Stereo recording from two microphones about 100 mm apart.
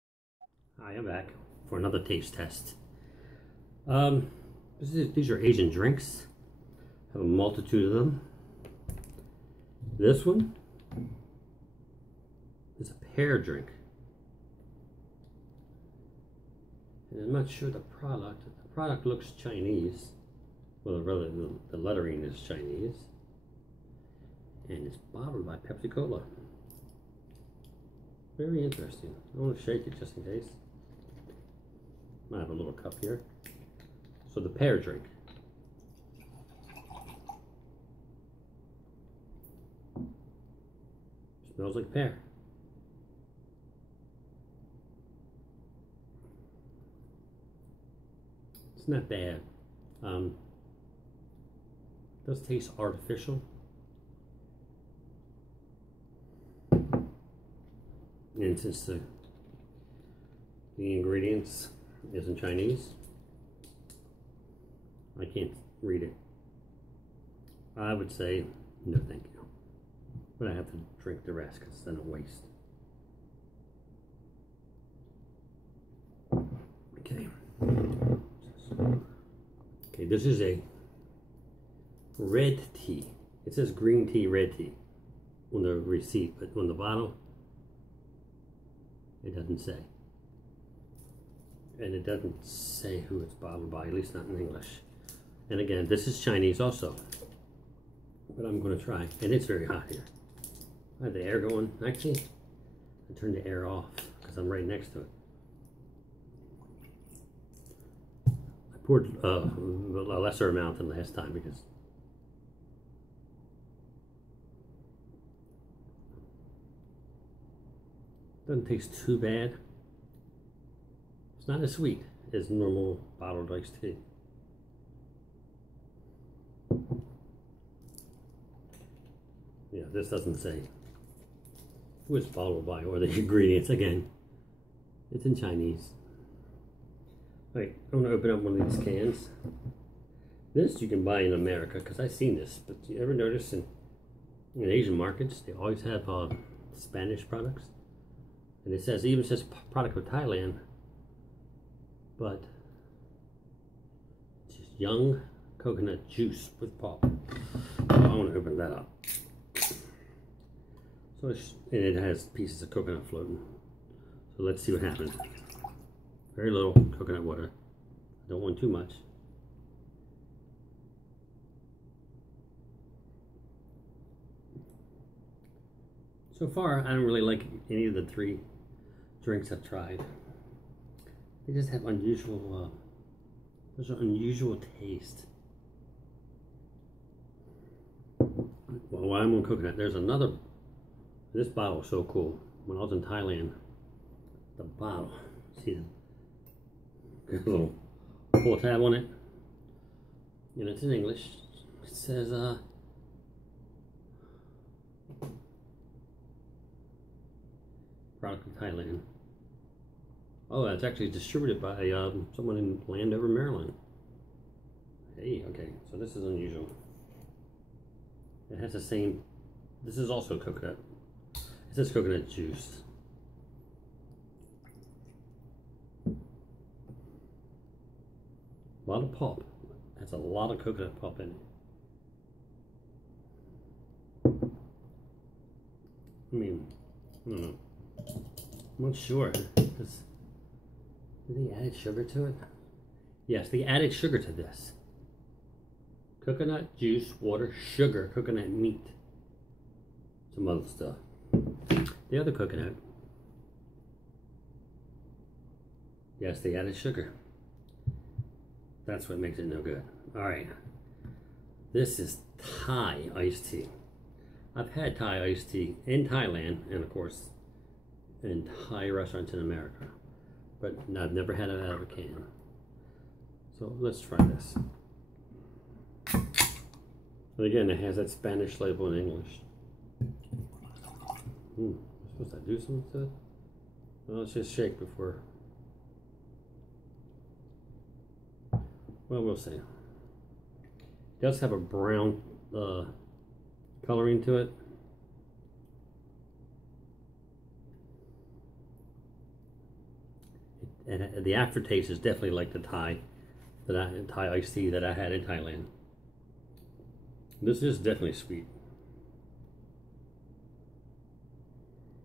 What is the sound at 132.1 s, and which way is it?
Speech, centre (ahead or behind).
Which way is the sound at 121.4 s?
5° right (ahead or behind).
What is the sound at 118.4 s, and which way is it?
Speech, centre (ahead or behind).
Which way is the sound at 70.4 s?
10° left (ahead or behind).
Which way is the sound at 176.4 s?
Centre (ahead or behind).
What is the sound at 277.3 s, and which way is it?
Speech, 5° left (ahead or behind).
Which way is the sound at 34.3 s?
5° left (ahead or behind).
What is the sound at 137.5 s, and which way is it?
Speech, 5° left (ahead or behind).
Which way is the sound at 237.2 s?
Centre (ahead or behind).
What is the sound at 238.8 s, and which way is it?
Speech, 10° left (ahead or behind).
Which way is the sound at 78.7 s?
10° left (ahead or behind).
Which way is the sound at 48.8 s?
5° left (ahead or behind).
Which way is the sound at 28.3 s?
5° left (ahead or behind).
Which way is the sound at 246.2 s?
5° left (ahead or behind).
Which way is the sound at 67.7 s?
5° left (ahead or behind).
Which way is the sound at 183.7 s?
Centre (ahead or behind).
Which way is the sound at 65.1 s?
20° right (ahead or behind).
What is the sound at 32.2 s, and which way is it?
Speech, 10° left (ahead or behind).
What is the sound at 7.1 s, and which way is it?
Speech, centre (ahead or behind).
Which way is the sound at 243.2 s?
5° left (ahead or behind).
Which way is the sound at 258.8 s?
Centre (ahead or behind).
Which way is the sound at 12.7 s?
Centre (ahead or behind).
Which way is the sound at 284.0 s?
Centre (ahead or behind).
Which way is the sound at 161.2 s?
5° left (ahead or behind).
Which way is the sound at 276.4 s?
Centre (ahead or behind).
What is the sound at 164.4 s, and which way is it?
Speech, 10° left (ahead or behind).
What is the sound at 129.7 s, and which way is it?
Speech, 5° left (ahead or behind).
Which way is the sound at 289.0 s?
10° left (ahead or behind).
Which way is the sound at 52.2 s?
5° left (ahead or behind).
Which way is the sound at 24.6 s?
Centre (ahead or behind).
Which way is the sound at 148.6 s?
Centre (ahead or behind).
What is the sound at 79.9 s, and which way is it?
Speech, 15° left (ahead or behind).